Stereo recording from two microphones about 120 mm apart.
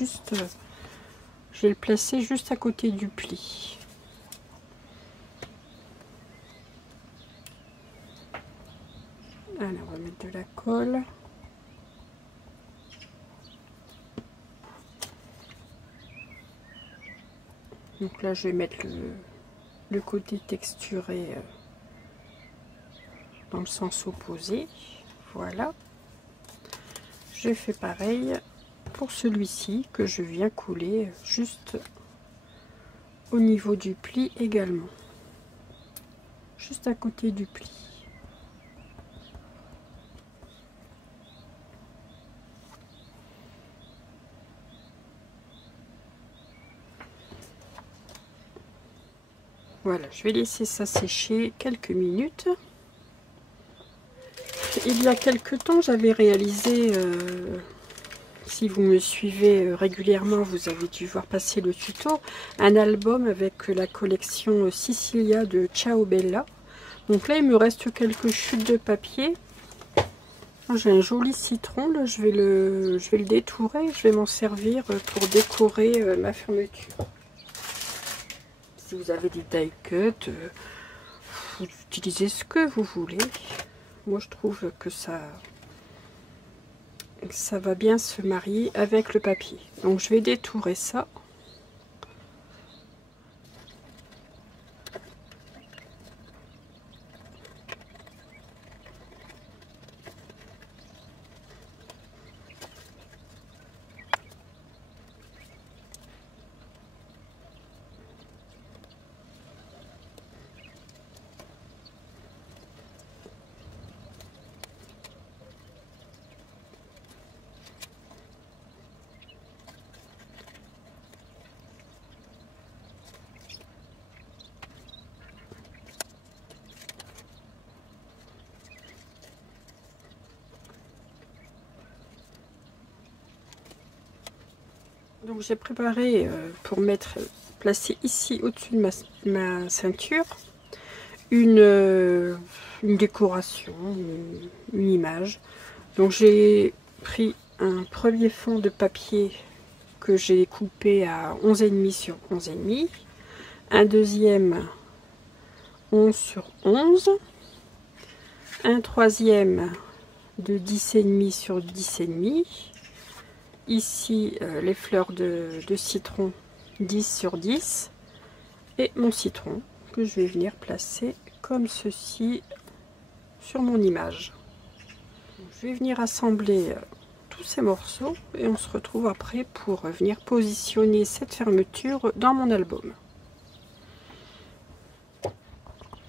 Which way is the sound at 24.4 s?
Centre (ahead or behind).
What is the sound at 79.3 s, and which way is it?
Speech, 15° left (ahead or behind).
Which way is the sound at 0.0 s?
20° left (ahead or behind).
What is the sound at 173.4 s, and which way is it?
Speech, centre (ahead or behind).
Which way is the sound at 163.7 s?
5° right (ahead or behind).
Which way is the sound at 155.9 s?
15° left (ahead or behind).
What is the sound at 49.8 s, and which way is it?
Speech, centre (ahead or behind).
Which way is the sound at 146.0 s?
5° left (ahead or behind).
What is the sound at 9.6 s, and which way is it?
Speech, 20° left (ahead or behind).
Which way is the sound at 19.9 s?
20° left (ahead or behind).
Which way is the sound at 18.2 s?
20° left (ahead or behind).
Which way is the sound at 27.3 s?
5° right (ahead or behind).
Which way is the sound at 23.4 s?
15° left (ahead or behind).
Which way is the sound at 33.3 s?
5° left (ahead or behind).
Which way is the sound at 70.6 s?
20° right (ahead or behind).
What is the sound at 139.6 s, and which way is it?
Speech, 5° left (ahead or behind).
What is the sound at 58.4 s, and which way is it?
Speech, centre (ahead or behind).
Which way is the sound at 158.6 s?
10° right (ahead or behind).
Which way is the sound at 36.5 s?
15° left (ahead or behind).